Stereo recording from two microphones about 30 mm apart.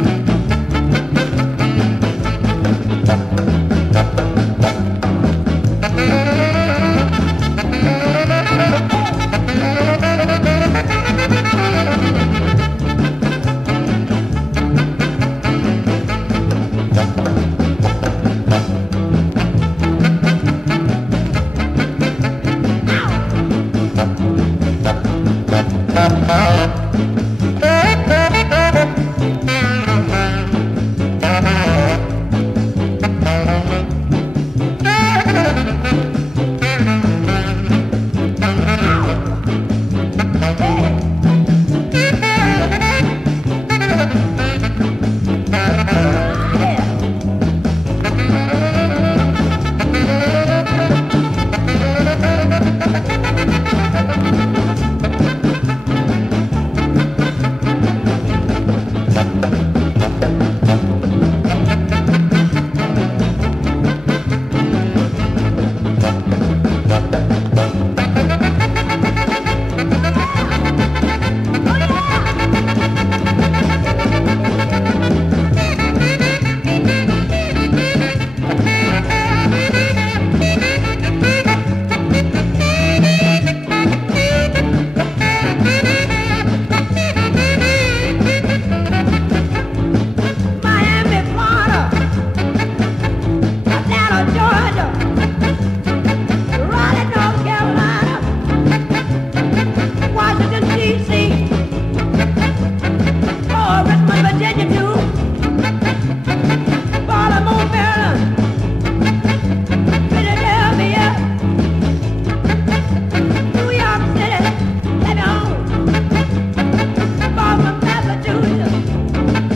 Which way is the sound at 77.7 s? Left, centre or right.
Right.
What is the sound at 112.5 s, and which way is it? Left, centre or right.
Music, centre.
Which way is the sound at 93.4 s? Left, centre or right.
Centre.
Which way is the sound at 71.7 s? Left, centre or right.
Centre.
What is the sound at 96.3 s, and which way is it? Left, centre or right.
Music, centre.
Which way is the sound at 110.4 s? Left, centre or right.
Right.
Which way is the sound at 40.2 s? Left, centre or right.
Centre.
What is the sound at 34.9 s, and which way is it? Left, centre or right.
Music, centre.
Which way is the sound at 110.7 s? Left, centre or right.
Right.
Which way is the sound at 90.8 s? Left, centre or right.
Right.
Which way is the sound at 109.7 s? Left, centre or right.
Centre.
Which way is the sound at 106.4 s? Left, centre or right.
Centre.